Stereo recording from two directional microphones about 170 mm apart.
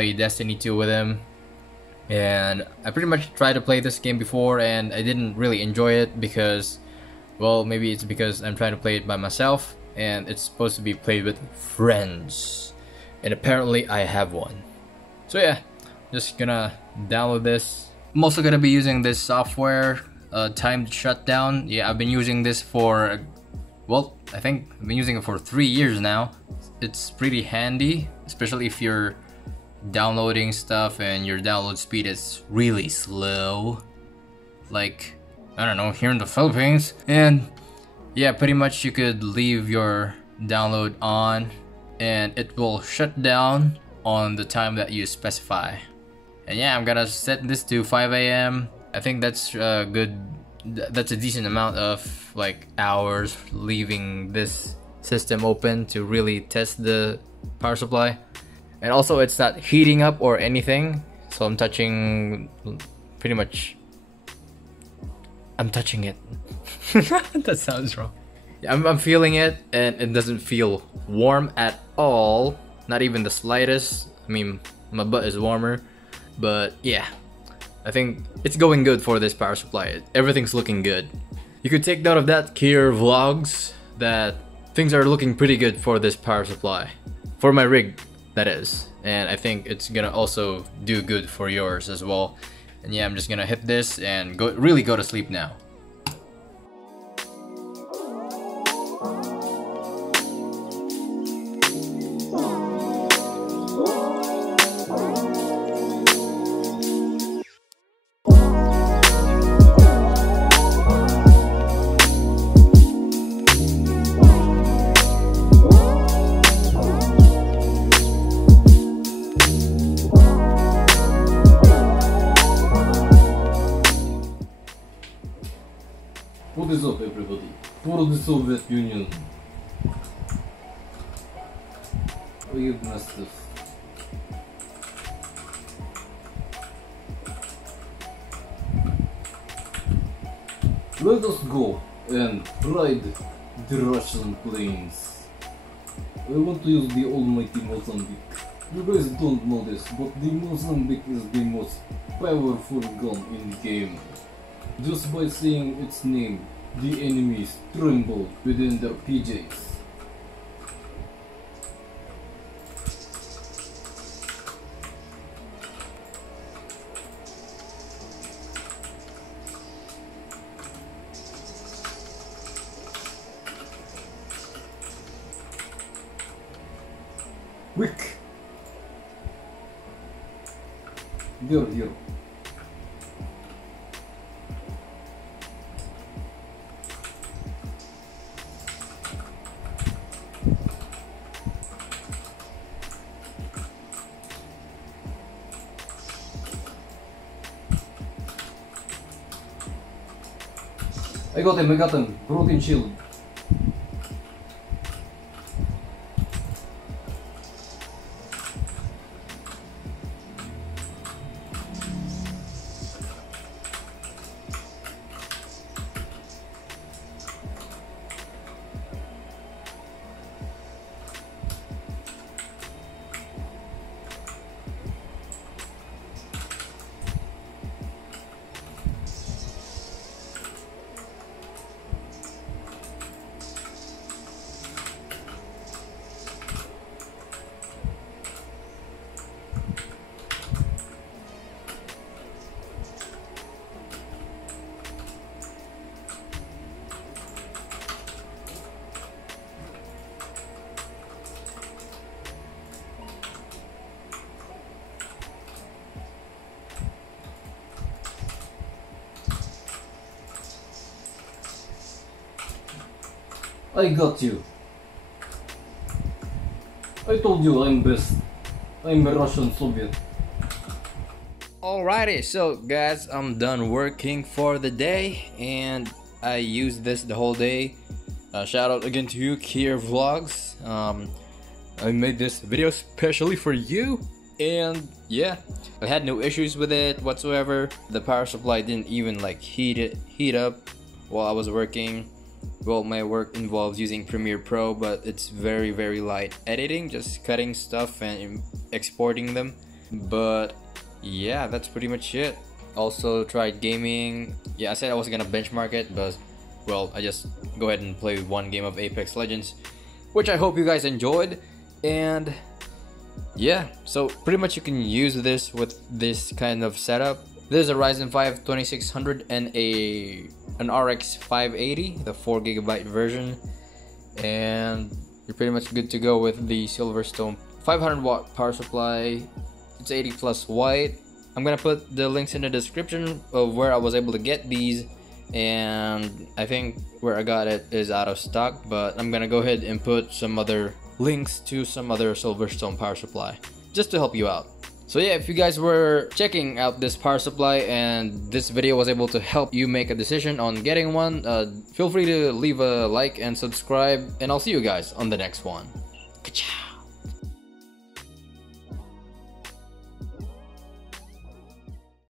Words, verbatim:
Destiny two with him, and I pretty much tried to play this game before and I didn't really enjoy it because, well, maybe it's because I'm trying to play it by myself and it's supposed to be played with friends, and apparently I have one. So yeah, just gonna download this. I'm also gonna be using this software, uh, Timed Shutdown. Yeah, I've been using this for, well, I think I've been using it for three years now. It's pretty handy, especially if you're downloading stuff and your download speed is really slow, like, I don't know, here in the Philippines. And yeah, pretty much you could leave your download on and it will shut down on the time that you specify. And yeah, I'm gonna set this to five A M I think that's a good, that's a decent amount of like hours leaving this system open to really test the power supply. And also it's not heating up or anything, so I'm touching pretty much, I'm touching it. That sounds wrong. I'm, I'm feeling it and it doesn't feel warm at all, not even the slightest. I mean, my butt is warmer, but yeah, I think it's going good for this power supply. Everything's looking good. You could take note of that, Kier Vlogs, that things are looking pretty good for this power supply. For my rig, that is. And I think it's gonna also do good for yours as well. And yeah, I'm just gonna hit this and go really go to sleep now. What is up, everybody? For the Soviet Union, we must have. Let us go and ride the Russian planes. I want to use the almighty Mozambique. You guys don't know this, but the Mozambique is the most powerful gun in the game. Just by saying its name, the enemies tremble within their P Js. Quick! There, here. I got him, I got him. Protein shield. I got you. I told you I'm best. I'm a Russian Soviet. Alrighty, so guys, I'm done working for the day and I used this the whole day. Uh, shout out again to you, Kier Vlogs. Um, I made this video specially for you, and yeah, I had no issues with it whatsoever. The power supply didn't even like heat it heat up while I was working. Well, my work involves using Premiere Pro, but it's very very light editing, just cutting stuff and exporting them. But yeah, that's pretty much it. Also tried gaming. Yeah, I said I wasn't gonna benchmark it, but well, I just go ahead and play one game of Apex Legends, which I hope you guys enjoyed. And yeah, so pretty much you can use this with this kind of setup. There's a Ryzen five twenty-six hundred and a an R X five eighty, the four gigabyte version, and you're pretty much good to go with the Silverstone five hundred watt power supply. It's eighty plus white. I'm gonna put the links in the description of where I was able to get these, and I think where I got it is out of stock, but I'm gonna go ahead and put some other links to some other Silverstone power supply just to help you out. So yeah, if you guys were checking out this power supply and this video was able to help you make a decision on getting one, uh, feel free to leave a like and subscribe, and I'll see you guys on the next one. Ka-chow.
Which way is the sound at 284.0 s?
Centre (ahead or behind).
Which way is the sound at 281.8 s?
15° right (ahead or behind).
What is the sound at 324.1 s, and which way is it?
Speech, 10° left (ahead or behind).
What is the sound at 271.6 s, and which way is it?
Speech, 5° left (ahead or behind).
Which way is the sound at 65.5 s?
10° right (ahead or behind).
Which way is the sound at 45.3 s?
Centre (ahead or behind).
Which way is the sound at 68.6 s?
5° right (ahead or behind).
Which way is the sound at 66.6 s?
10° right (ahead or behind).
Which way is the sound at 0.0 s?
5° left (ahead or behind).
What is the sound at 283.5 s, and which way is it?
Speech, 15° right (ahead or behind).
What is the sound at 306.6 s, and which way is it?
Speech, centre (ahead or behind).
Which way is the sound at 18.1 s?
Centre (ahead or behind).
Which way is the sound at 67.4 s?
10° left (ahead or behind).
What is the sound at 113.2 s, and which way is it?
Music, centre (ahead or behind).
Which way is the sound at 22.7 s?
Centre (ahead or behind).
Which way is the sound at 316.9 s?
Centre (ahead or behind).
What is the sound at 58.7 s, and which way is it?
Speech, 15° right (ahead or behind).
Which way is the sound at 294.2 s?
Centre (ahead or behind).